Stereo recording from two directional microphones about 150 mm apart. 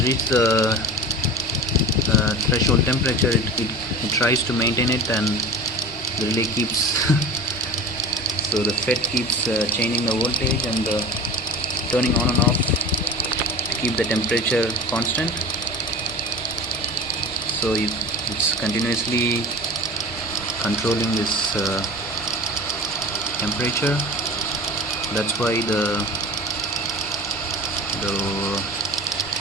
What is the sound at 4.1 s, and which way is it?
Speech, 20° left (ahead or behind).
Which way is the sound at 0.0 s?
25° left (ahead or behind).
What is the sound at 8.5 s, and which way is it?
Speech, 5° left (ahead or behind).